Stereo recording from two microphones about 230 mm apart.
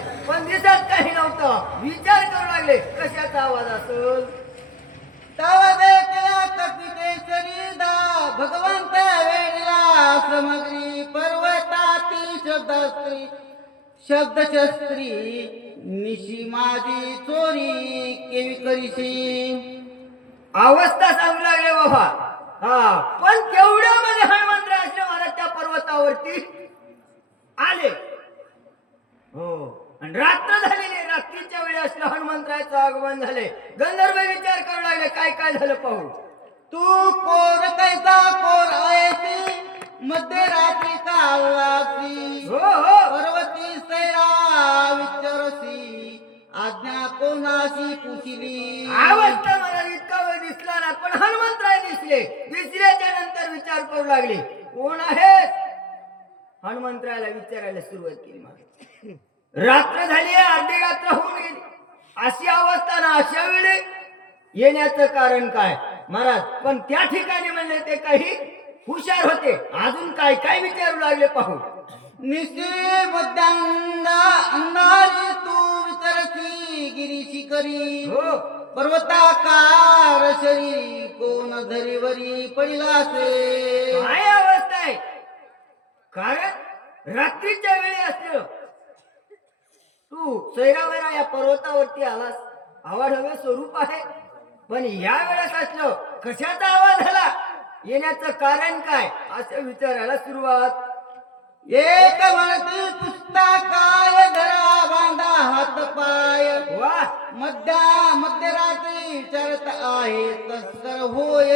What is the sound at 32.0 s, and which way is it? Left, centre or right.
A man's voice, centre.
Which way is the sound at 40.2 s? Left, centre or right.
Centre.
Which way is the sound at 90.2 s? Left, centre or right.
Centre.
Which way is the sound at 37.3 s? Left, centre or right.
Right.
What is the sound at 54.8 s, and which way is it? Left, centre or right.
A man's voice, centre.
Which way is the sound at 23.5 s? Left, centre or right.
Centre.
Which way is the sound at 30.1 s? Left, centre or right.
Centre.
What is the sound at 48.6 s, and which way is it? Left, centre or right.
Speech, centre.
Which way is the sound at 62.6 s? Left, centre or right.
Centre.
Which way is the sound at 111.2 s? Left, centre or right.
Centre.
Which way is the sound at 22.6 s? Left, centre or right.
Centre.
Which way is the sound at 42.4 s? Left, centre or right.
Centre.